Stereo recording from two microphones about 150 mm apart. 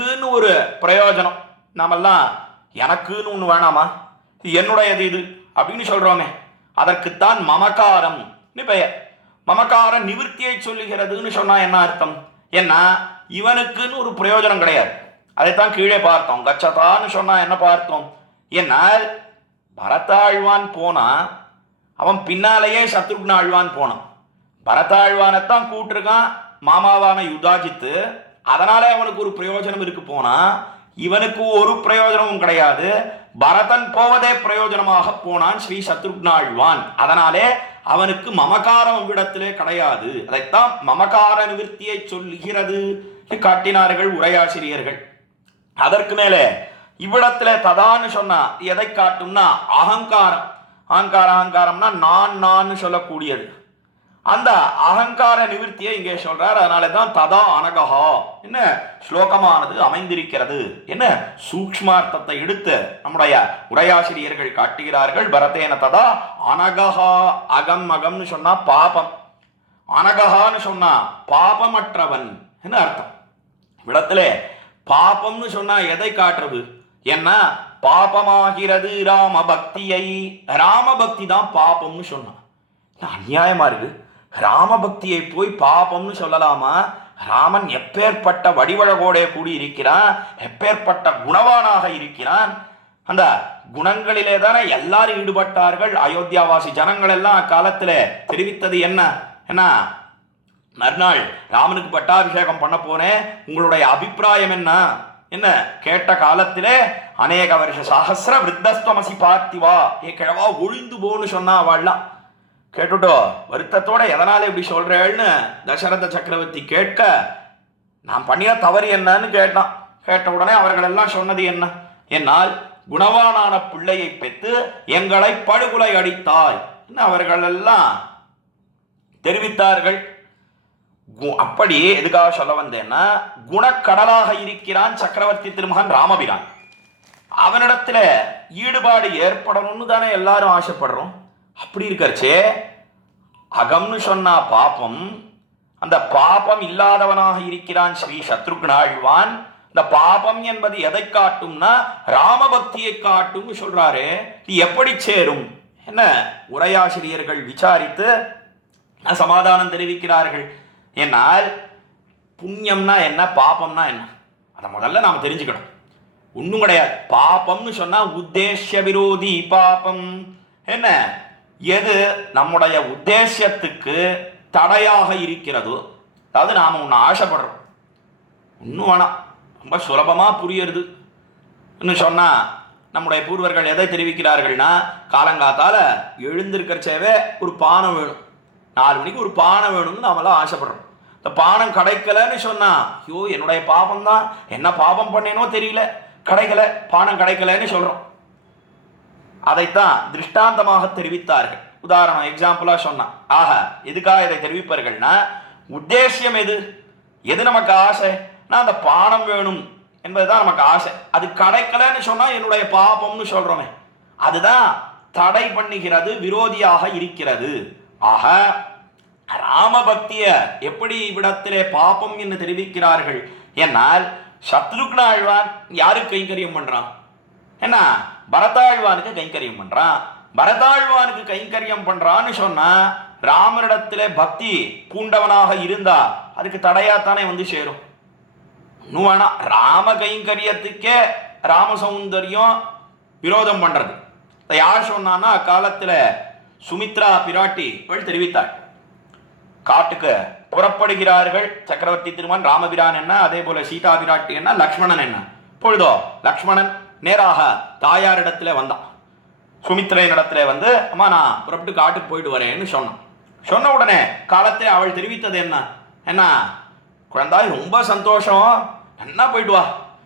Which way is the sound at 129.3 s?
45° left (ahead or behind).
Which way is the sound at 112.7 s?
40° left (ahead or behind).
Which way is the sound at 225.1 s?
40° left (ahead or behind).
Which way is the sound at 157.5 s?
35° left (ahead or behind).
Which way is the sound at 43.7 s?
45° left (ahead or behind).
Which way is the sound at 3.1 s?
25° left (ahead or behind).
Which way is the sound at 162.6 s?
40° left (ahead or behind).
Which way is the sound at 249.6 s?
45° left (ahead or behind).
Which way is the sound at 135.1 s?
45° left (ahead or behind).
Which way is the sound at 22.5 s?
45° left (ahead or behind).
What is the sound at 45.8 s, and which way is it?
A man's voice, 40° left (ahead or behind).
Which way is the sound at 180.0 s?
40° left (ahead or behind).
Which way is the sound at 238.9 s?
45° left (ahead or behind).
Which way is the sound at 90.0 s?
45° left (ahead or behind).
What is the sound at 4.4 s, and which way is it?
A man's voice, 40° left (ahead or behind).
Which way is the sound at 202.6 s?
45° left (ahead or behind).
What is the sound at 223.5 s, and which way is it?
A man's voice, 40° left (ahead or behind).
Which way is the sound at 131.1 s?
40° left (ahead or behind).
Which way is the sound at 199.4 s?
40° left (ahead or behind).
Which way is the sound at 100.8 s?
45° left (ahead or behind).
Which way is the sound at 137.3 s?
45° left (ahead or behind).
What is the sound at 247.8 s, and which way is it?
A man's voice, 45° left (ahead or behind).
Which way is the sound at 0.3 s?
45° left (ahead or behind).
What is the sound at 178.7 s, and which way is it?
A man's voice, 45° left (ahead or behind).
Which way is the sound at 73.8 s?
45° left (ahead or behind).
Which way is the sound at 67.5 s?
40° left (ahead or behind).